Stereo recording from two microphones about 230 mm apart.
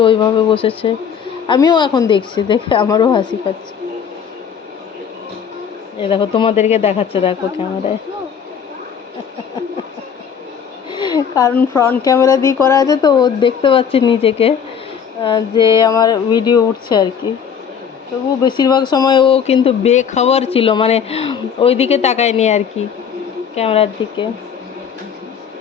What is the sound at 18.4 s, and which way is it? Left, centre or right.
Speech, centre.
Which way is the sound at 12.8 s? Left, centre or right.
Centre.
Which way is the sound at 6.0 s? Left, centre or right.
Left.